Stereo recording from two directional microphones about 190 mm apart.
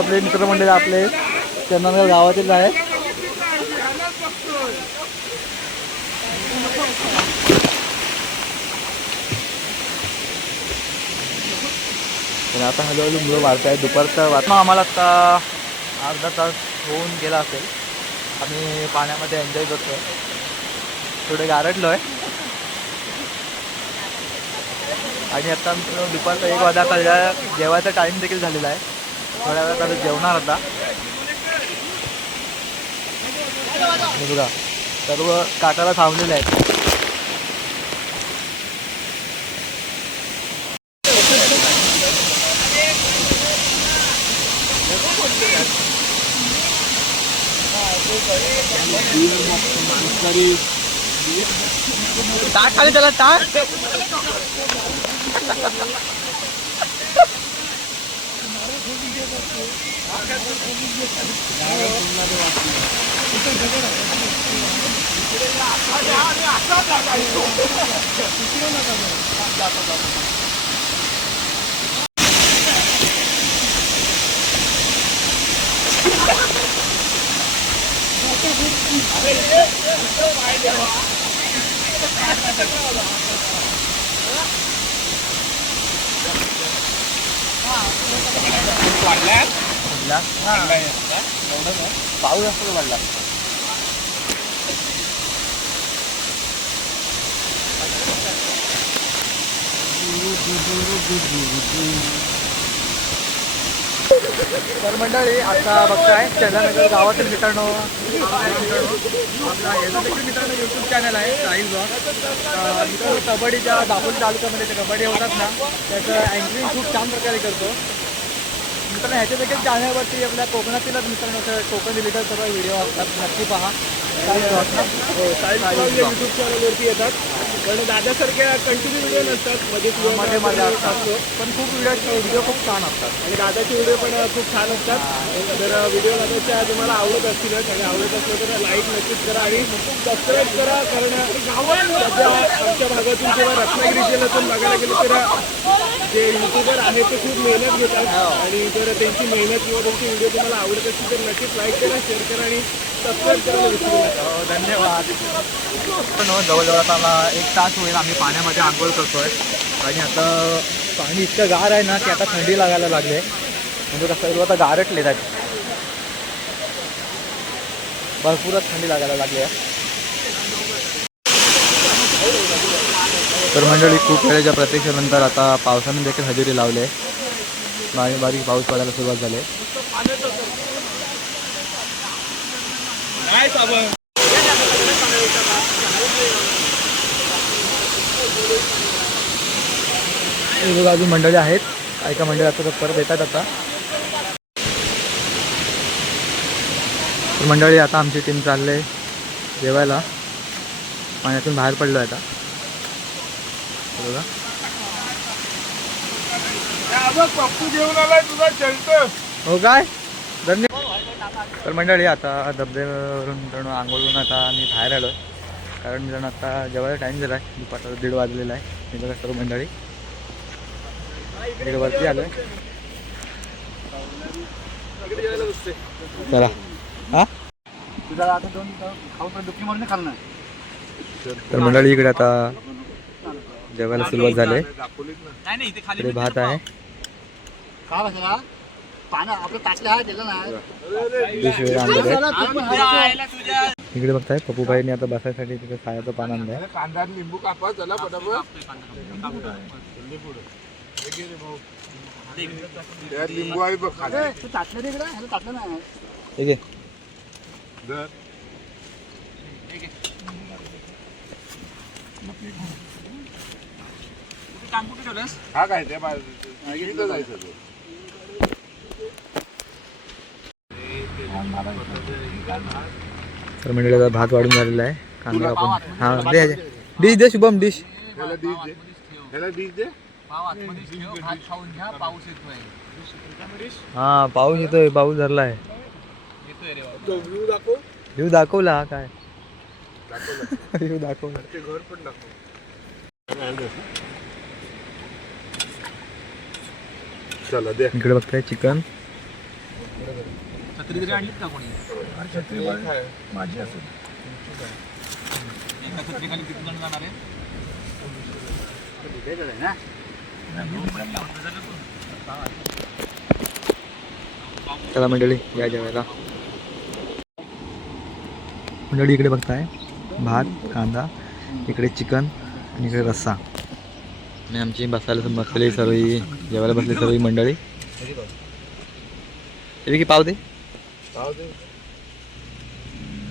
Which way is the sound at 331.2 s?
30° left (ahead or behind).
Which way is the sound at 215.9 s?
10° right (ahead or behind).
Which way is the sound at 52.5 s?
25° right (ahead or behind).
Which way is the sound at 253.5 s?
15° left (ahead or behind).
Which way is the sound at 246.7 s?
30° left (ahead or behind).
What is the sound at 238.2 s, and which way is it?
Speech, 25° right (ahead or behind).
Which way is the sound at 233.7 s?
10° right (ahead or behind).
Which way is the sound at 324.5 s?
Centre (ahead or behind).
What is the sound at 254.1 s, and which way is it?
Speech, 15° right (ahead or behind).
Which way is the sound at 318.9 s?
5° right (ahead or behind).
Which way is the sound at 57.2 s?
20° right (ahead or behind).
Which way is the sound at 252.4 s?
10° right (ahead or behind).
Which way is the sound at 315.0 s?
Centre (ahead or behind).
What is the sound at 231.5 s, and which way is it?
Speech, 5° right (ahead or behind).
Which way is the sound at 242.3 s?
5° right (ahead or behind).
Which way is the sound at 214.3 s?
5° right (ahead or behind).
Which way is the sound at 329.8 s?
5° left (ahead or behind).